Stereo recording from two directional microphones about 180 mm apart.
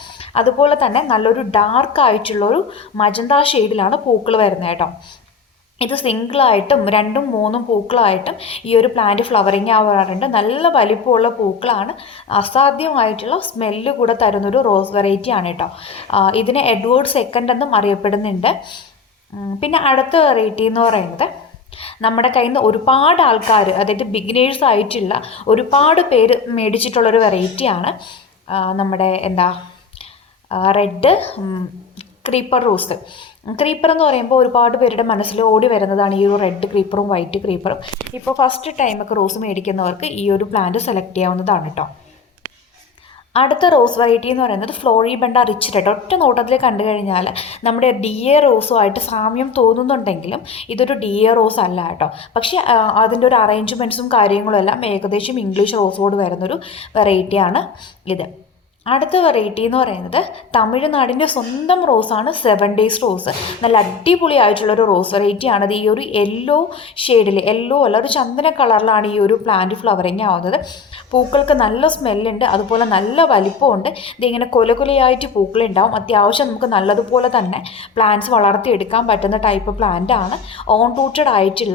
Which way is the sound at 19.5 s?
35° left (ahead or behind).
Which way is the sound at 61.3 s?
30° left (ahead or behind).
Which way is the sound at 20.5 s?
35° left (ahead or behind).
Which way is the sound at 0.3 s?
30° left (ahead or behind).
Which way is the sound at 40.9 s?
35° left (ahead or behind).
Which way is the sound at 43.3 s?
30° left (ahead or behind).